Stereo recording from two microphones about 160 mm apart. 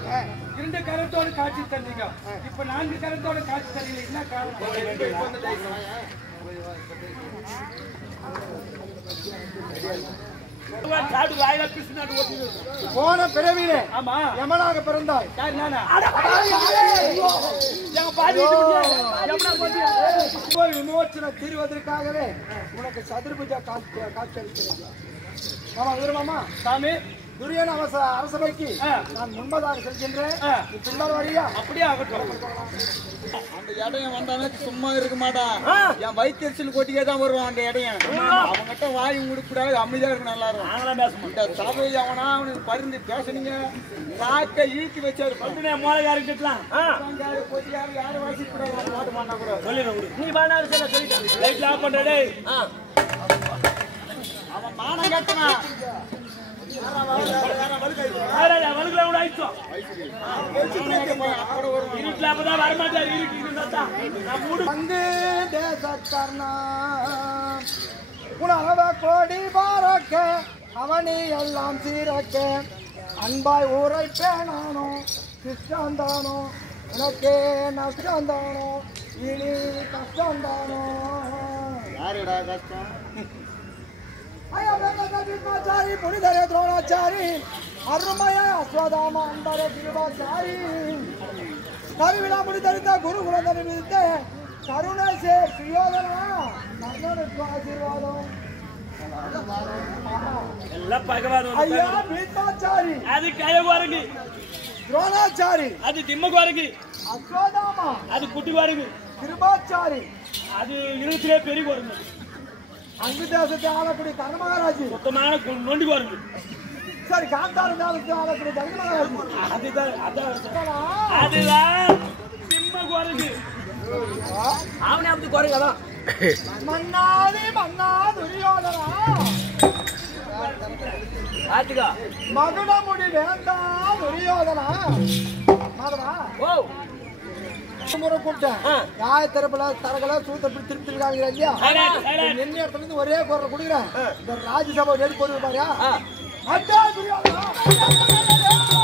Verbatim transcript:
இரண்டு கரத்தோடு காட்சி தந்தீங்க, இப்ப நான்கு கரத்தோடு காட்சி தரீங்க, என்ன காரணம்? போன பிறவிலே யமனாக பிறந்தாய். விமோச்சனம் தீர்வதற்காகவே உனக்கு சதுர்புஜ காட்சி அளிக்கிறது. ஆமா விரும்பமா சாமி, துரியன் அரசபைக்கு நான் முன்பதாக செல்கின்றேன், பின்னால் வழியா அப்படியே ஆகட்டும். அந்த இடையம் வந்தானே சும்மா இருக்க மாட்டான், என் வயிற்றுச்சல் கொட்டிக்கே தான் வருவான். அந்த இடையம் அவங்ககிட்ட வாய் முடிக்கூடாது, அமைதியா இருக்கு, நல்லா இருக்கும். இந்த சபை அவனா அவனுக்கு பரிந்து பேசுனீங்க, காக்க இழுத்து வச்சாரு. பத்துனே மோளை யாரும் கட்டலாம், கொட்டியாரு யாரும் வாசிக்க கூடாது, மாட்ட மாட்டா கூட சொல்லி நீ பாடாரு சொல்ல சொல்லிட்டான். லைட் ஆஃப் பண்றடே, அவன் மானம் கேட்டனா கோடி பாரக்க அவனி எல்லாம் சீரக்க அன்பாய் ஊரைப்பேனானோ கிருஷ்ணாந்தானோ உனக்கே நஷ்டாந்தானோ இனி கஷ்டாந்தானோ. யாருடா கஷ்டம்? பீஷ்மாச்சாரி புனிதரே துரோணாச்சாரி அருமைய அஸ்வதாம அந்தர திருவாச்சாரி கருவிழா முடித்தரித்த குரு குலந்தனை விதித்த கருணை சே சுயோதனா நன்னனுக்கு ஆசீர்வாதம். ஐயா பீஷ்மாச்சாரி அது கயவாருங்க, துரோணாச்சாரி அது திம்மகுவாருங்க, அஸ்வதாமா அது குட்டிவாருங்க, திருவாச்சாரி அது இருபத்திலே பெரிய வருங்க. அங்கு தேசத்தை ஆளக்கூடிய கர்ண மகாராஜ் மொத்தமான நொண்டி பாருங்க. சரி காந்தார தேசத்தை ஆளக்கூடிய கர்ண மகாராஜ் அதுதான் அதான் அதுதான் திம்ம குரங்கு. அவனே அப்படி குரங்கு அதான் மன்னாதி மன்னா துரியோதனா ஆத்துக்கா மகுடமுடி வேண்டா துரியோதனா மாதவா. ஓ முறை கூப்பிட்டேன், காய தரப்புல தரகல சூத்த திருப்பி இருக்காங்க இல்லையா, என்ன இடத்துல இருந்து ஒரே குரலை கொடுக்குறேன். இந்த ராஜ்யசபா எடுத்து போடுவாரியா?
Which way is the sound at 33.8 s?
Centre (ahead or behind).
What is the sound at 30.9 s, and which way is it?
A man's voice, 10° right (ahead or behind).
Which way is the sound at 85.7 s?
20° left (ahead or behind).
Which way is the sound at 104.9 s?
20° left (ahead or behind).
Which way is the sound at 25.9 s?
10° left (ahead or behind).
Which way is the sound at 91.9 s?
20° left (ahead or behind).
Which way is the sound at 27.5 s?
20° right (ahead or behind).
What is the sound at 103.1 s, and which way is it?
A man's voice, 15° right (ahead or behind).